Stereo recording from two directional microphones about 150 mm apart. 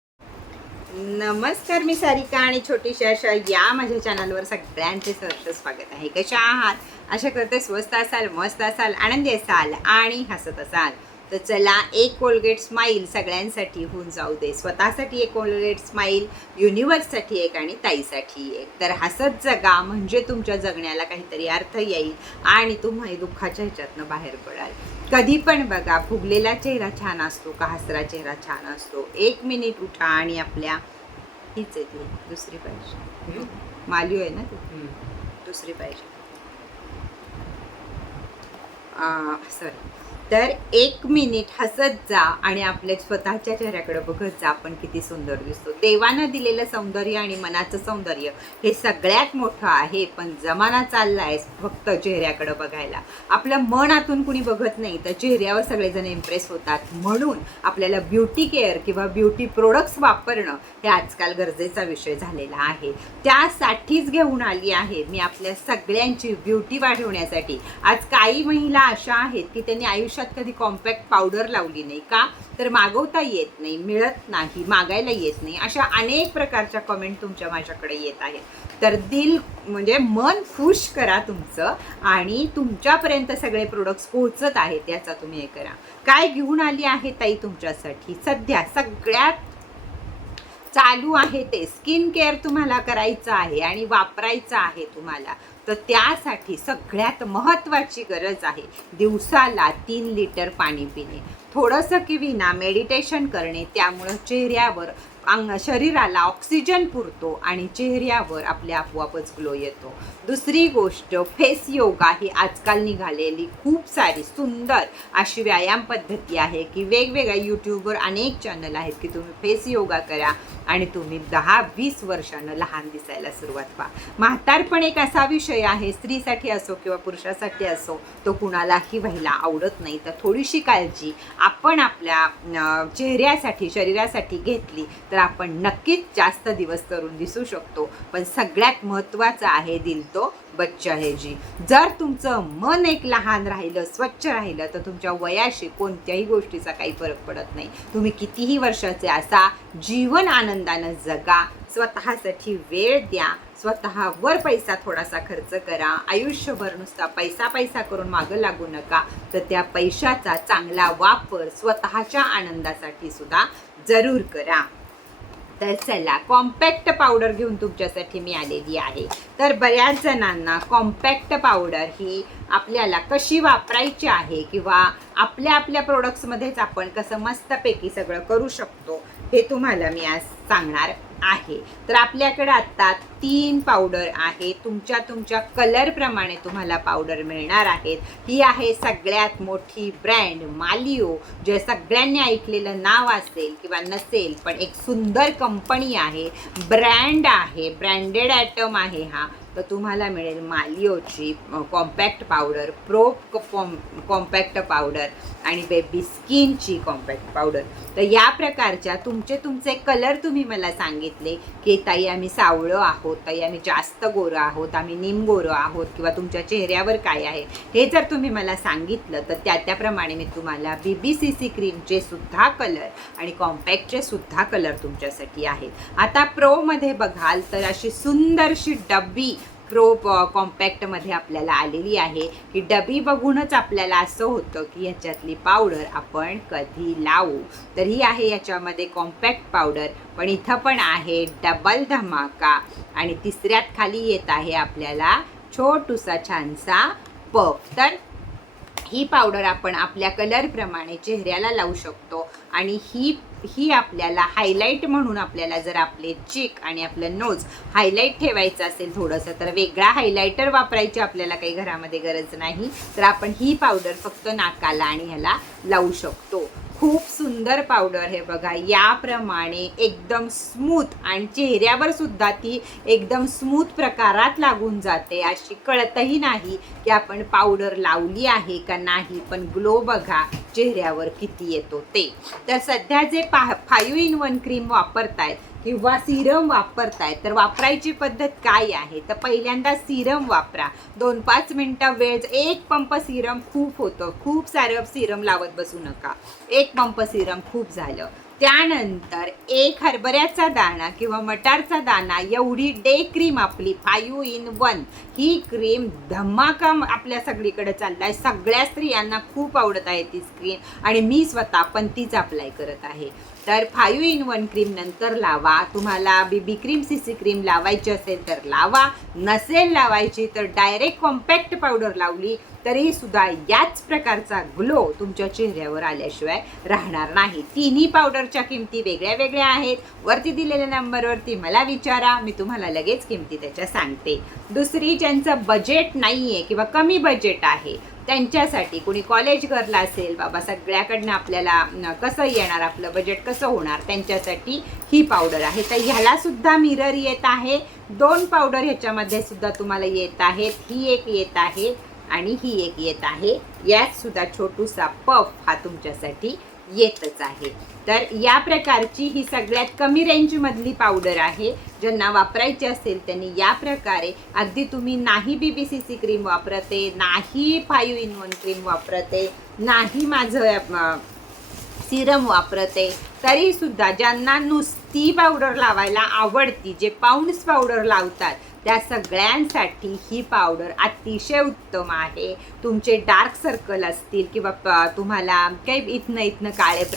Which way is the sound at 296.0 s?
5° right (ahead or behind).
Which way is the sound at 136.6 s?
5° right (ahead or behind).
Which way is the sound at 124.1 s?
5° right (ahead or behind).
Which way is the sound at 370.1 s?
Centre (ahead or behind).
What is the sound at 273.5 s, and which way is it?
A woman's voice, 5° right (ahead or behind).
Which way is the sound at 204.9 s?
5° right (ahead or behind).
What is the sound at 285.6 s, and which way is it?
A woman's voice, 20° right (ahead or behind).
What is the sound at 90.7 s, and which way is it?
A woman's voice, 5° right (ahead or behind).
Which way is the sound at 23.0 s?
10° right (ahead or behind).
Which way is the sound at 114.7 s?
5° right (ahead or behind).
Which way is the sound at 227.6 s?
Centre (ahead or behind).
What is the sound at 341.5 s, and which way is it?
A woman's voice, 5° right (ahead or behind).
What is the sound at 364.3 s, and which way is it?
A woman's voice, 5° right (ahead or behind).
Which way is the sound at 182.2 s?
5° right (ahead or behind).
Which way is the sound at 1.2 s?
5° right (ahead or behind).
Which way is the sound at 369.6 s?
15° right (ahead or behind).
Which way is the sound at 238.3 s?
5° right (ahead or behind).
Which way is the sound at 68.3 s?
10° right (ahead or behind).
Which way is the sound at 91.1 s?
5° right (ahead or behind).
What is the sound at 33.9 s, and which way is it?
A woman's voice, 5° right (ahead or behind).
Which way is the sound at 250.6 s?
5° right (ahead or behind).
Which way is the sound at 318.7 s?
5° right (ahead or behind).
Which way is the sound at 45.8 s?
5° right (ahead or behind).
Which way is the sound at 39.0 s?
10° right (ahead or behind).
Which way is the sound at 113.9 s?
5° right (ahead or behind).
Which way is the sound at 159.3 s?
10° right (ahead or behind).